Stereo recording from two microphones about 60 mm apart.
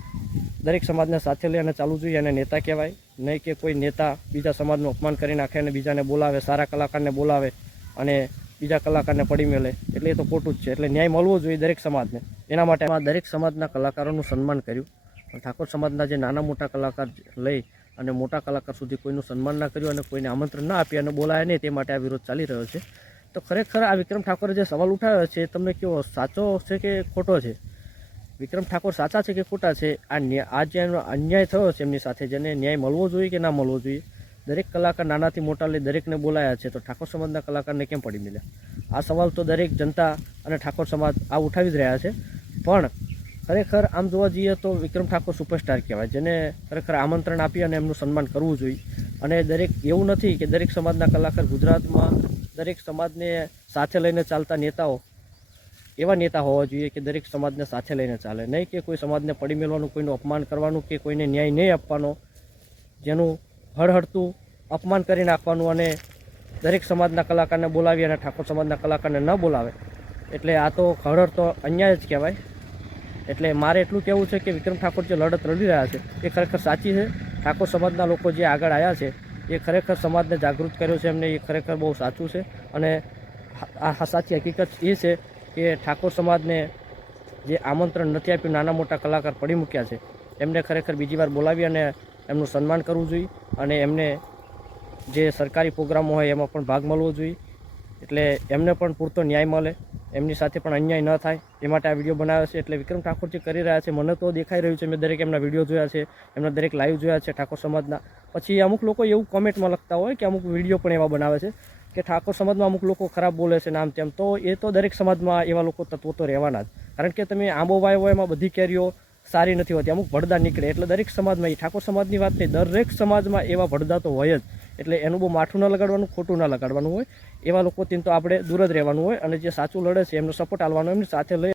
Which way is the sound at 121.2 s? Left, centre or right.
Left.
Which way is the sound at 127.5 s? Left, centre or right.
Left.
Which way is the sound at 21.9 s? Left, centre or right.
Left.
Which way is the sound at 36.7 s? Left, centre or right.
Centre.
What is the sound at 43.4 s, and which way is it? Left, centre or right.
Speech, left.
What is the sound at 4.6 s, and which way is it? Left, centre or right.
Speech, centre.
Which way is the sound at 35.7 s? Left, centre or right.
Left.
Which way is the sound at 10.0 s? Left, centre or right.
Left.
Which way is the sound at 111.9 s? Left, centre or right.
Left.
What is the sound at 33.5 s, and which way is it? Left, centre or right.
Speech, centre.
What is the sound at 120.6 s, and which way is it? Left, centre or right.
Speech, centre.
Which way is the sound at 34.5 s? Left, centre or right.
Left.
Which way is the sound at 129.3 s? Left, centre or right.
Left.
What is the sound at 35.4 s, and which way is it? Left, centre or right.
Speech, centre.